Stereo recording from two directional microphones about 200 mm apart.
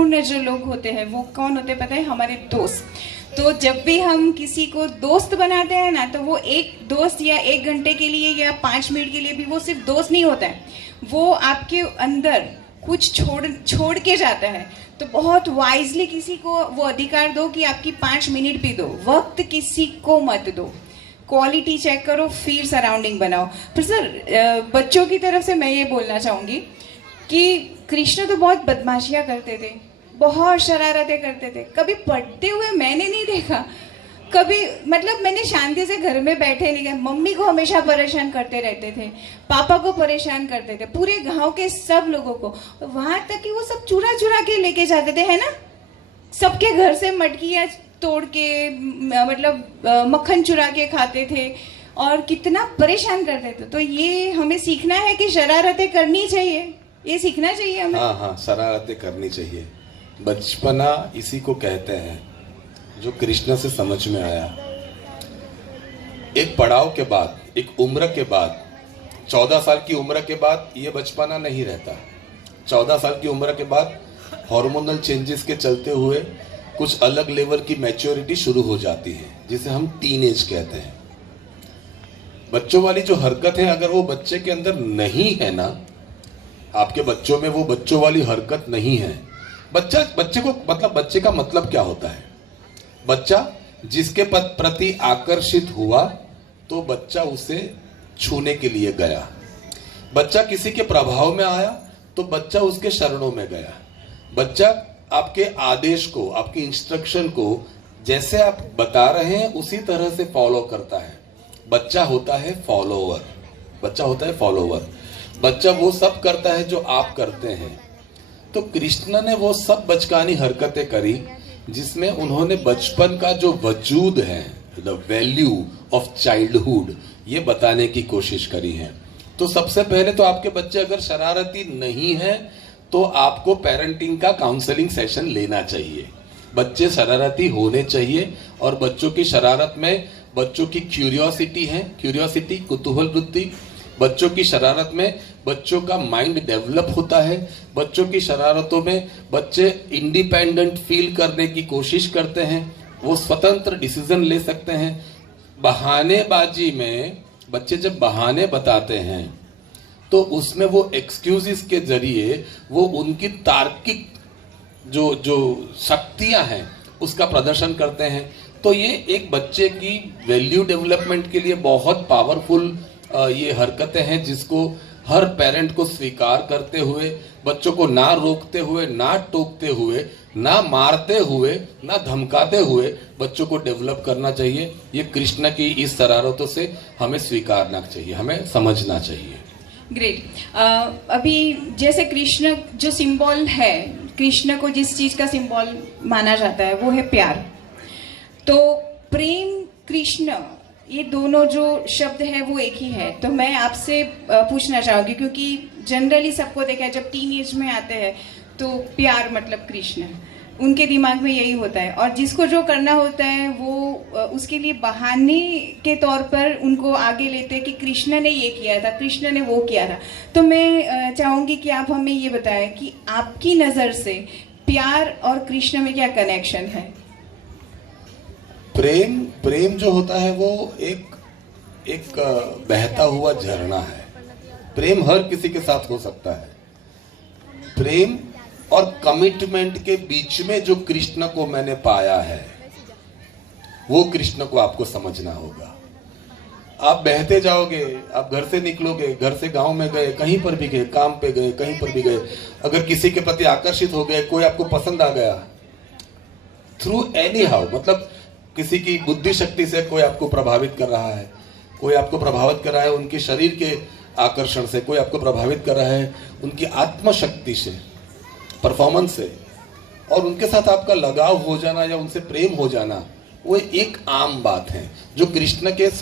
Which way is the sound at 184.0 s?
15° right (ahead or behind).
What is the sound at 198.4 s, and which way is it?
A woman's voice, 15° right (ahead or behind).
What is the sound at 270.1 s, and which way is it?
A man's voice, 15° right (ahead or behind).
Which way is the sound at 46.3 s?
15° right (ahead or behind).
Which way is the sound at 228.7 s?
15° right (ahead or behind).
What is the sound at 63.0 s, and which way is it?
A woman's voice, 15° right (ahead or behind).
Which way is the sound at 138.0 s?
15° right (ahead or behind).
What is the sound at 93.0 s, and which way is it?
A man's voice, 15° right (ahead or behind).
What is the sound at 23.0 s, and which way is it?
A woman's voice, 15° right (ahead or behind).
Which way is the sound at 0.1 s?
15° right (ahead or behind).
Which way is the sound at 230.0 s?
15° right (ahead or behind).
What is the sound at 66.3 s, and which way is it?
A woman's voice, 15° right (ahead or behind).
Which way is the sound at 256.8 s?
15° right (ahead or behind).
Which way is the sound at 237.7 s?
15° right (ahead or behind).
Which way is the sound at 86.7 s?
15° right (ahead or behind).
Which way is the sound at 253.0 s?
15° right (ahead or behind).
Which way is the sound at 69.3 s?
15° right (ahead or behind).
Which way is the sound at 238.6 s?
15° right (ahead or behind).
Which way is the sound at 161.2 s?
15° right (ahead or behind).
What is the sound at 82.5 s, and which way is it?
A man's voice, 15° right (ahead or behind).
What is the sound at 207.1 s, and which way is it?
A woman's voice, 15° right (ahead or behind).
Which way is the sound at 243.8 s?
15° right (ahead or behind).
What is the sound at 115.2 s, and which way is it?
Speech, 15° right (ahead or behind).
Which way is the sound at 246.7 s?
15° right (ahead or behind).